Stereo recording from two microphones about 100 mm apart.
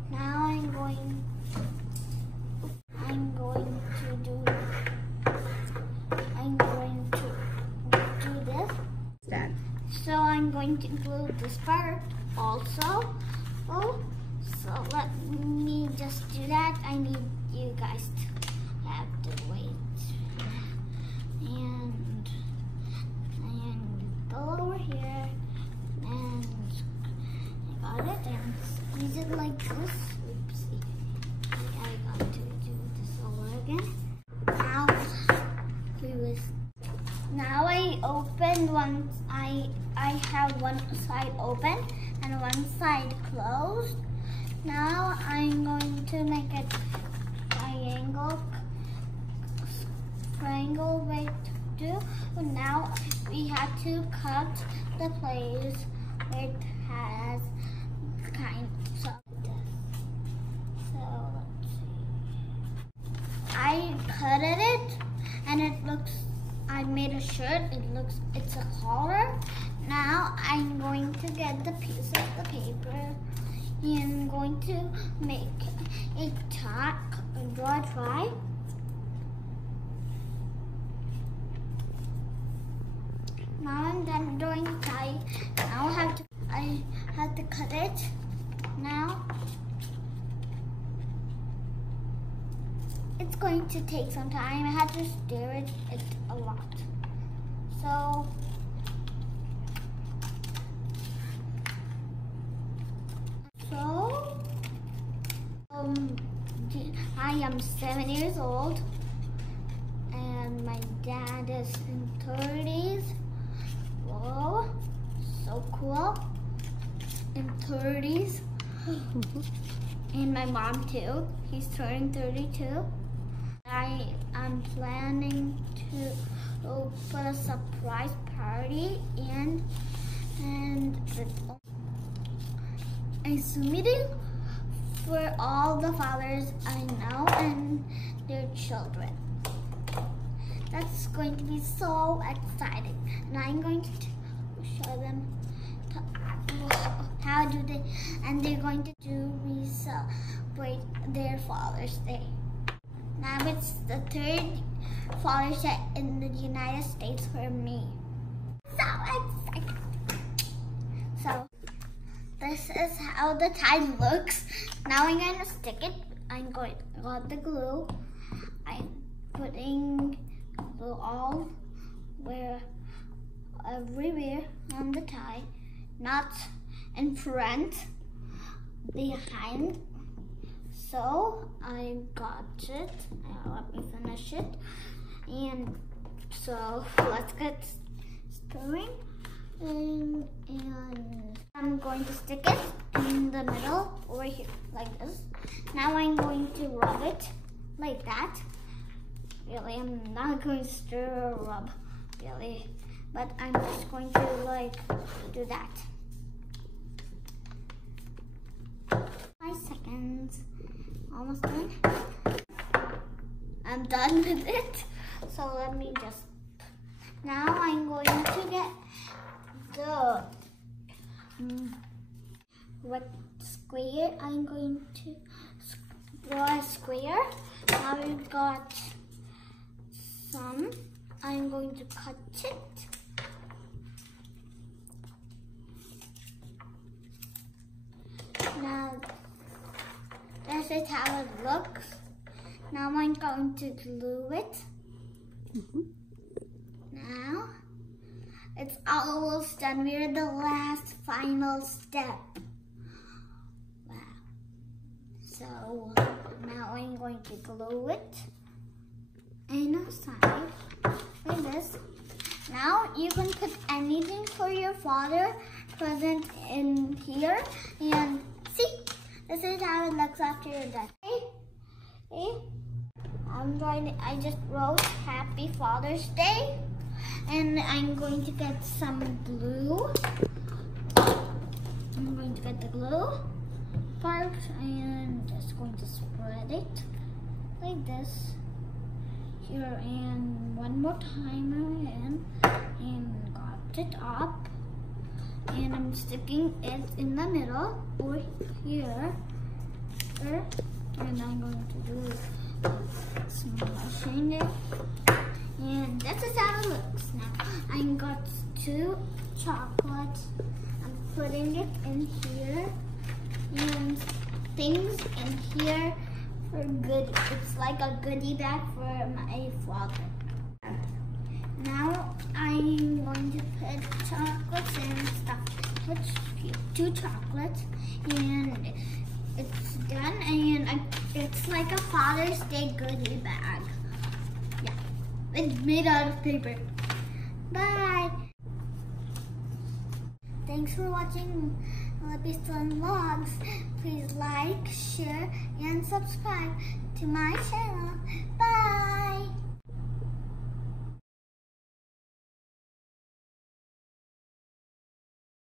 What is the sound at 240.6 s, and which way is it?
Child singing, centre (ahead or behind).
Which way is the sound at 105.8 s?
Centre (ahead or behind).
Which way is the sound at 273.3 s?
10° left (ahead or behind).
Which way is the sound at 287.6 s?
10° left (ahead or behind).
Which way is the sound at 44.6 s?
5° left (ahead or behind).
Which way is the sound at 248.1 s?
Centre (ahead or behind).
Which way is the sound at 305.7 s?
Centre (ahead or behind).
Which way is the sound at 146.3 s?
5° right (ahead or behind).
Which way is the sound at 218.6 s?
5° right (ahead or behind).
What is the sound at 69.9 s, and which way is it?
Child singing, centre (ahead or behind).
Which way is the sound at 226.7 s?
Centre (ahead or behind).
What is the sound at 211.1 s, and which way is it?
Speech, centre (ahead or behind).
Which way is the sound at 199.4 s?
10° left (ahead or behind).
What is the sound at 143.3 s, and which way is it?
A woman's voice, centre (ahead or behind).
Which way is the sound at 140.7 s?
5° right (ahead or behind).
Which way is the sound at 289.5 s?
10° left (ahead or behind).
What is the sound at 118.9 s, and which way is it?
A woman's voice, 5° left (ahead or behind).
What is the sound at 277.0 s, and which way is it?
Child singing, 5° left (ahead or behind).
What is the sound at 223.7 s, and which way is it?
A child's voice, 5° left (ahead or behind).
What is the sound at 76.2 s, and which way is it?
A child's voice, centre (ahead or behind).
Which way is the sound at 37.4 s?
Centre (ahead or behind).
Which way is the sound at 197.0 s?
Centre (ahead or behind).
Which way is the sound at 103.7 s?
5° left (ahead or behind).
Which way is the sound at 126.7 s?
Centre (ahead or behind).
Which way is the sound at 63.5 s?
Centre (ahead or behind).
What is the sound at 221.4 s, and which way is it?
Hands, centre (ahead or behind).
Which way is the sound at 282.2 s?
15° left (ahead or behind).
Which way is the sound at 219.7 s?
5° left (ahead or behind).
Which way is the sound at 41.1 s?
5° left (ahead or behind).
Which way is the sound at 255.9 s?
30° right (ahead or behind).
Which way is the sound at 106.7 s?
Centre (ahead or behind).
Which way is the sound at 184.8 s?
5° left (ahead or behind).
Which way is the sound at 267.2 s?
Centre (ahead or behind).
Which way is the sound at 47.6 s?
5° left (ahead or behind).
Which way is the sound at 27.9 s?
Centre (ahead or behind).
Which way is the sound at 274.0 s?
Centre (ahead or behind).